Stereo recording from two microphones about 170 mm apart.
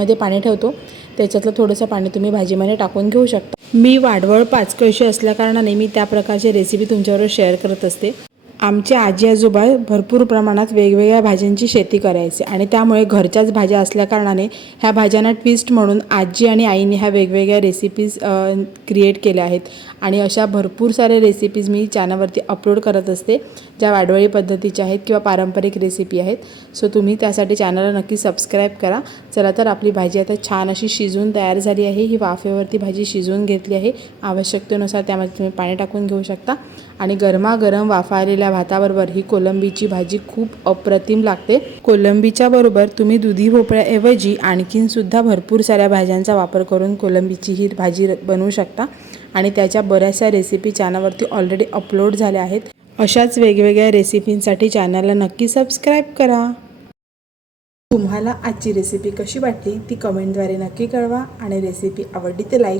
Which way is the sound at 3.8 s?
40° right (ahead or behind).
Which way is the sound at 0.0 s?
25° right (ahead or behind).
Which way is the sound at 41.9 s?
40° right (ahead or behind).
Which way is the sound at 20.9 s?
30° right (ahead or behind).